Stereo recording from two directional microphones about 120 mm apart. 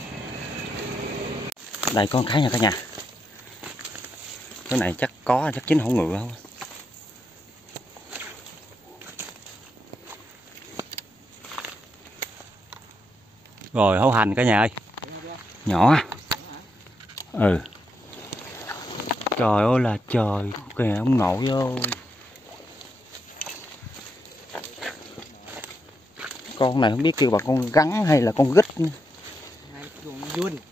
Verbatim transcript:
Đây có một cái nha cả nhà. Cái này chắc có, chắc chín hổ ngựa không. Rồi hổ hành cả nhà ơi. Nhỏ. Ừ. Trời ơi là trời, kìa ông nội ơi. Con này không biết kêu bà con gắn hay là con gít nữa.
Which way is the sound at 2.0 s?
45° left (ahead or behind).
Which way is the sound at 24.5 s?
5° left (ahead or behind).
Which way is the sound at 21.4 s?
35° left (ahead or behind).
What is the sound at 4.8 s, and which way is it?
Speech, 15° left (ahead or behind).